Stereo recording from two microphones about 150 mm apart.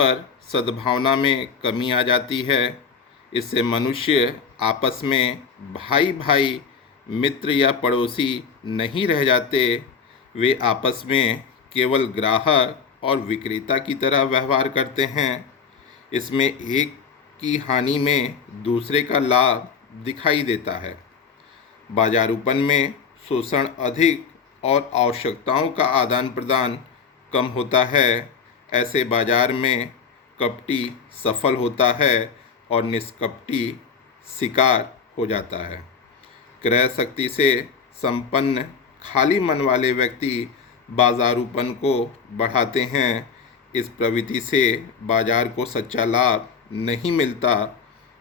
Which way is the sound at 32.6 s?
40° left (ahead or behind).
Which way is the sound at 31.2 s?
40° left (ahead or behind).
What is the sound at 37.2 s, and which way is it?
A man's voice, 45° left (ahead or behind).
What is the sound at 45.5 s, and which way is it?
A man's voice, 40° left (ahead or behind).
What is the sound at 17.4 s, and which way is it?
Speech, 45° left (ahead or behind).